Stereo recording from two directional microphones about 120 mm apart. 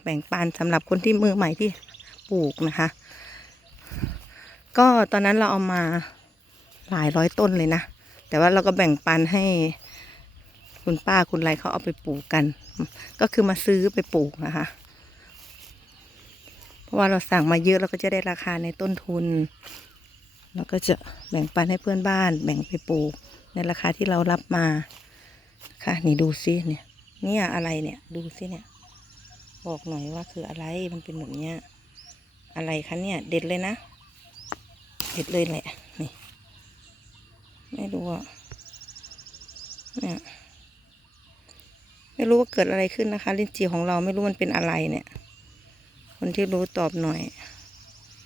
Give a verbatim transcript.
แบ่งปันสำหรับคนที่มือใหม่ที่ปลูกนะคะก็ตอนนั้นเราเอามาหลายร้อยต้นเลยนะแต่ว่าเราก็แบ่งปันให้คุณป้าคุณไรเขาเอาไปปลูกกันก็คือมาซื้อไปปลูกนะคะเพราะว่าเราสั่งมาเยอะเราก็จะได้ราคาในต้นทุนเราก็จะแบ่งปันให้เพื่อนบ้านแบ่งไปปลูกในราคาที่เรารับมาค่ะนี่ดูซิเนี่ยเนี่ยอะไรเนี่ยดูซิเนี่ยบอกหน่อยว่าคืออะไรมันเป็นแบบเนี้ยอะไรคะเนี่ยเด็ดเลยนะเด็ดเลยแหละนี่ไม่รู้ว่าเนี่ยไม่รู้ว่าเกิดอะไรขึ้นนะคะลิ้นจี่ของเราไม่รู้มันเป็นอะไรเนี่ยคนที่รู้ตอบหน่อย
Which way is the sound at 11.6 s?
15° left (ahead or behind).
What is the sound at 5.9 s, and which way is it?
Speech, 35° left (ahead or behind).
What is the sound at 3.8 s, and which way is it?
Crow, 20° left (ahead or behind).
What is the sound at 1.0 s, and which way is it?
Speech, 25° left (ahead or behind).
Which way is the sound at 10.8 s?
50° left (ahead or behind).